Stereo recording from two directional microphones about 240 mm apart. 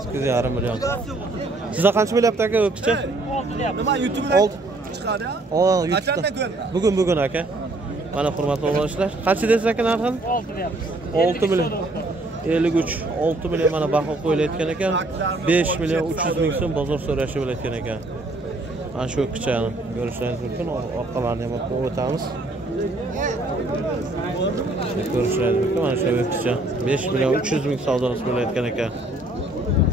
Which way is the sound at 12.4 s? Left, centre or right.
Centre.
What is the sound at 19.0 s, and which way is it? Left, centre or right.
A man's voice, centre.